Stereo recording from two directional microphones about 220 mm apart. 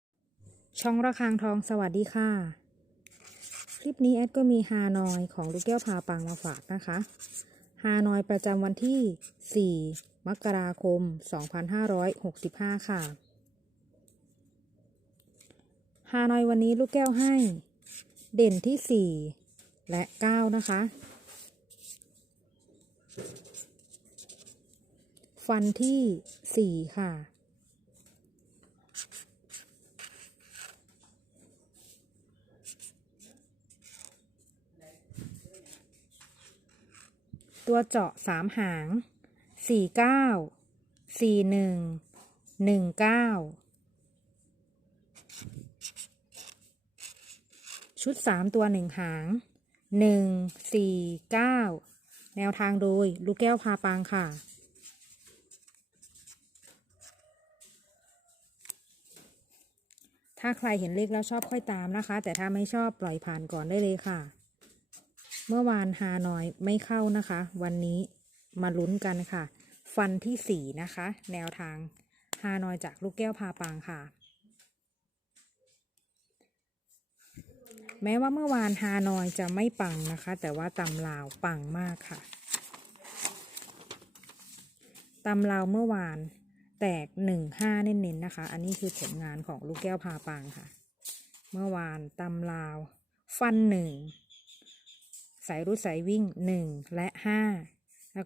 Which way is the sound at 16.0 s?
10° right (ahead or behind).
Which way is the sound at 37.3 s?
10° right (ahead or behind).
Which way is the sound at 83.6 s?
20° right (ahead or behind).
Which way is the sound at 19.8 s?
25° right (ahead or behind).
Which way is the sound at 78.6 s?
Centre (ahead or behind).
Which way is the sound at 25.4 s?
15° right (ahead or behind).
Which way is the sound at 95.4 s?
Centre (ahead or behind).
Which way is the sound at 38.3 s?
5° right (ahead or behind).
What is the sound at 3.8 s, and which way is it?
A woman's voice, 15° right (ahead or behind).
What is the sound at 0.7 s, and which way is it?
A woman's voice, centre (ahead or behind).